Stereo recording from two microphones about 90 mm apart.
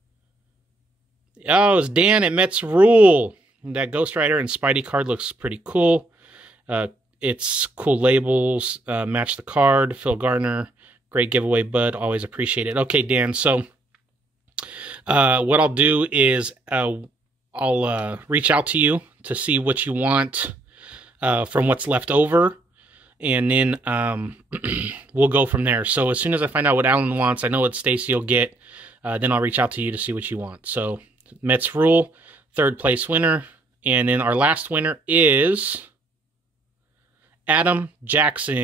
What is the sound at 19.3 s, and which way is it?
Speech, 15° right (ahead or behind).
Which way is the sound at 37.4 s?
15° right (ahead or behind).